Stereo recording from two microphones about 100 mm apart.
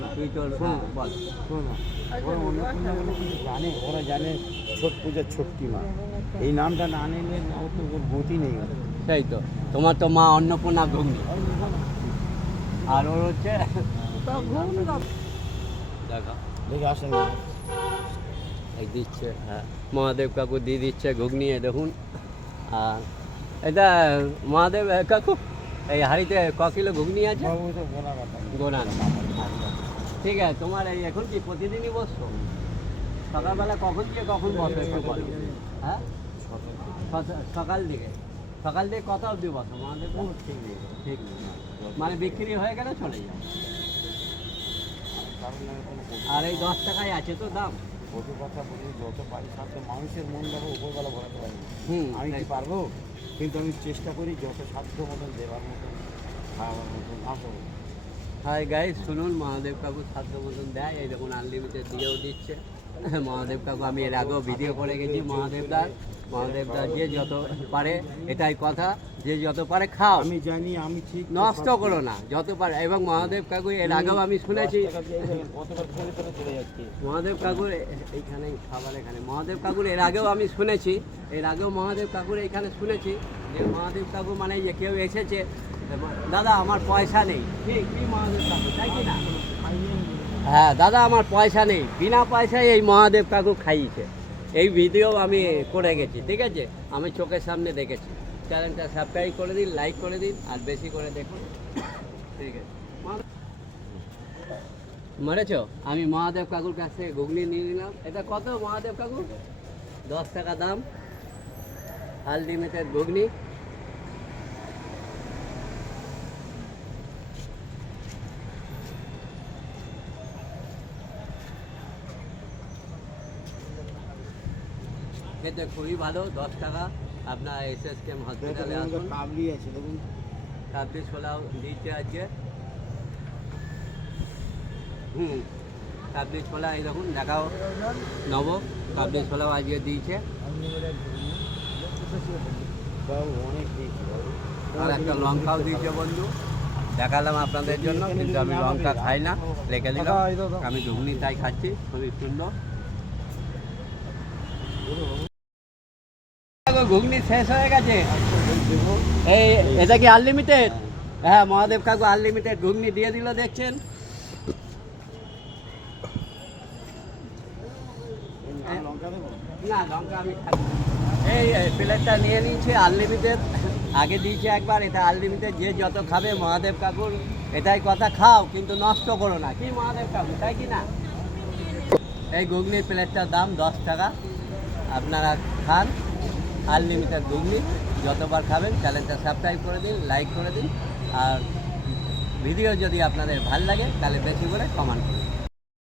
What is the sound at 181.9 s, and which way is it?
Speech, 35° right (ahead or behind).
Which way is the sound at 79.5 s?
25° right (ahead or behind).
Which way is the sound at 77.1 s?
30° right (ahead or behind).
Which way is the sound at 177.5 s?
35° right (ahead or behind).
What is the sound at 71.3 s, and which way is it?
Speech, 40° right (ahead or behind).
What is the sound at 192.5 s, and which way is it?
Speech, 35° right (ahead or behind).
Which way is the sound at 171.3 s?
25° right (ahead or behind).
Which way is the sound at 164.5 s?
10° right (ahead or behind).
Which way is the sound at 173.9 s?
50° right (ahead or behind).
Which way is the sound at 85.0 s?
20° right (ahead or behind).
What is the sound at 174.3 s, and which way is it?
Speech, 35° right (ahead or behind).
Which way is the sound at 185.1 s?
40° right (ahead or behind).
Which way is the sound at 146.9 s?
30° right (ahead or behind).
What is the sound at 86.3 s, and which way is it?
Speech, 30° right (ahead or behind).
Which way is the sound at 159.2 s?
75° right (ahead or behind).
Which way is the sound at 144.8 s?
40° right (ahead or behind).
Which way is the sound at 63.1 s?
35° right (ahead or behind).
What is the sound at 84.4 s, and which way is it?
Speech, 30° right (ahead or behind).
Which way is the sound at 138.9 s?
60° right (ahead or behind).